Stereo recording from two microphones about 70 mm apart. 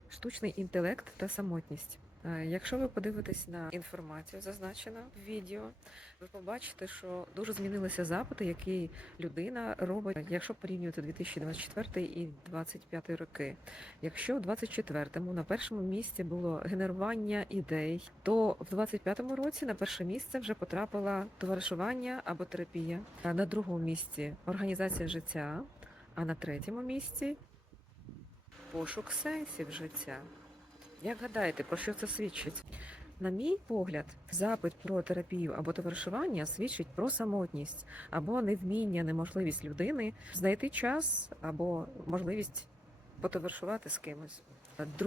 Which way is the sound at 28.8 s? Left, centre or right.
Centre.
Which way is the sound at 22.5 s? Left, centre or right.
Centre.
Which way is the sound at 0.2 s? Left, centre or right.
Centre.